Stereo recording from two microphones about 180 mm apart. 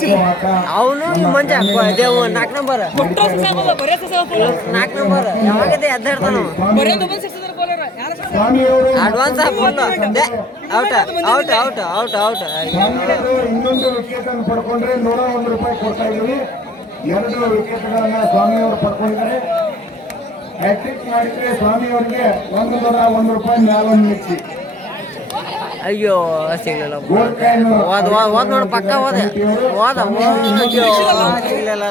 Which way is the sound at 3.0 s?
40° left (ahead or behind).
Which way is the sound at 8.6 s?
25° left (ahead or behind).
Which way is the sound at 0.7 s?
10° left (ahead or behind).